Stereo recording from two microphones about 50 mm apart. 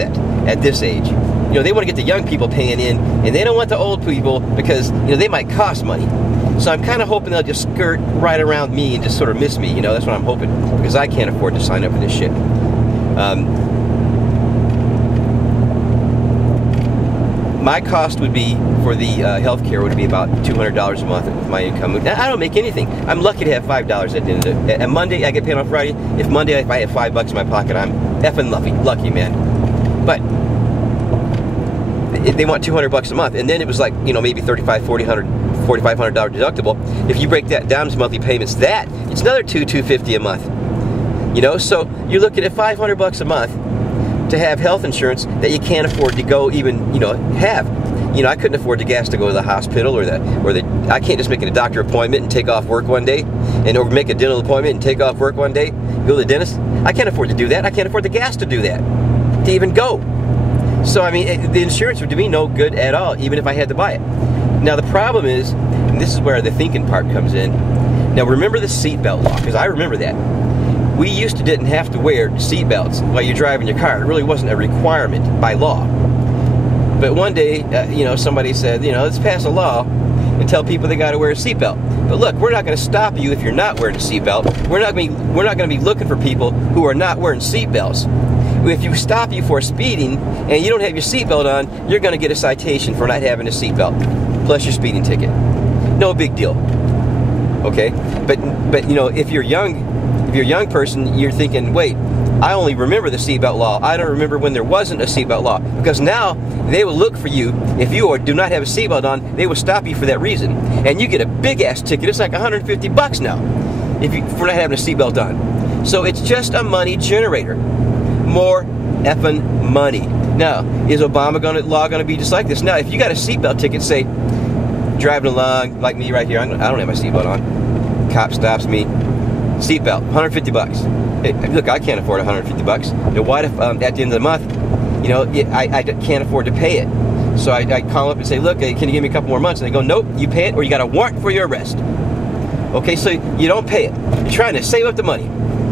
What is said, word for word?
at this age. You know, they want to get the young people paying in, and they don't want the old people because, you know, they might cost money. So I'm kind of hoping they'll just skirt right around me and just sort of miss me. You know, that's what I'm hoping, because I can't afford to sign up for this shit. Um, my cost would be, for the uh, health care, would be about two hundred dollars a month with my income. I don't make anything. I'm lucky to have five dollars at the end of the day. And Monday, I get paid on Friday. If Monday, if I have five bucks in my pocket, I'm effing lucky, lucky, man. But they want two hundred bucks a month, and then it was like, you know, maybe thirty-five, forty, forty-five hundred dollar deductible. If you break that down to monthly payments, that it's another two, two fifty a month. You know, so you're looking at five hundred bucks a month to have health insurance that you can't afford to go even, you know, have. You know, I couldn't afford the gas to go to the hospital, or the, or the, I can't just make a doctor appointment and take off work one day, and or make a dental appointment and take off work one day, go to the dentist. I can't afford to do that. I can't afford the gas to do that, to even go. So, I mean, it, the insurance would do me no good at all, even if I had to buy it. Now, the problem is, and this is where the thinking part comes in. Now, remember the seatbelt law, because I remember that. We used to didn't have to wear seatbelts while you're driving your car. It really wasn't a requirement by law. But one day, uh, you know, somebody said, you know, let's pass a law and tell people they got to wear a seatbelt. But look, we're not going to stop you if you're not wearing a seatbelt. We're not going we're not going to be looking for people who are not wearing seatbelts. If you stop you for speeding and you don't have your seatbelt on, you're going to get a citation for not having a seatbelt, plus your speeding ticket. No big deal. Okay, but but you know, if you're young, if you're a young person, you're thinking, wait, I only remember the seatbelt law. I don't remember when there wasn't a seatbelt law, because now they will look for you. If you do not have a seatbelt on, they will stop you for that reason, and you get a big ass ticket. It's like one hundred fifty bucks now if you for not having a seatbelt on. So it's just a money generator. More effing money. Now, is Obama gonna, law going to be just like this? Now, if you got a seatbelt ticket, say, driving along, like me right here, I don't have my seatbelt on. Cop stops me. Seatbelt, one hundred fifty bucks. Hey, look, I can't afford one hundred fifty bucks. Now, what if um, at the end of the month, you know, I, I can't afford to pay it? So I, I call up and say, look, can you give me a couple more months? And they go, nope, you pay it or you got a warrant for your arrest. Okay, so you don't pay it. You're trying to save up the money.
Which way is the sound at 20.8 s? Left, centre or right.
Centre.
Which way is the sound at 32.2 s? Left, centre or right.
Left.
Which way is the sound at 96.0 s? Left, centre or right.
Left.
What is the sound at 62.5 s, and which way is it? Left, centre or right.
Speech, left.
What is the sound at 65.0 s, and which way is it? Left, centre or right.
Speech, centre.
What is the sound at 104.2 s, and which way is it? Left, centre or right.
Speech, left.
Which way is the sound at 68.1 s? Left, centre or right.
Left.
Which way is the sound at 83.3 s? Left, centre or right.
Centre.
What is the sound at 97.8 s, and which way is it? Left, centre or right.
Speech, left.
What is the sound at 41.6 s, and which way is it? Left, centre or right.
Speech, left.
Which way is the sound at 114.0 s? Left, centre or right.
Centre.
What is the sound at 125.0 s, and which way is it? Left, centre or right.
Speech, centre.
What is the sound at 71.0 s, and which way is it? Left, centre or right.
Speech, centre.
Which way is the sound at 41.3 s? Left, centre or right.
Left.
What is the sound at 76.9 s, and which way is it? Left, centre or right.
Speech, centre.